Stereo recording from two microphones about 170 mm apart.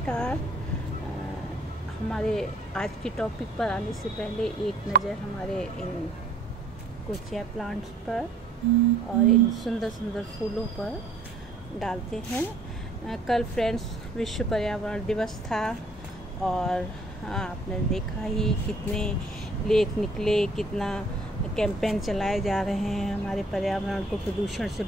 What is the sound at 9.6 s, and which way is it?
Speech, centre (ahead or behind).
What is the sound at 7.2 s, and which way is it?
Speech, centre (ahead or behind).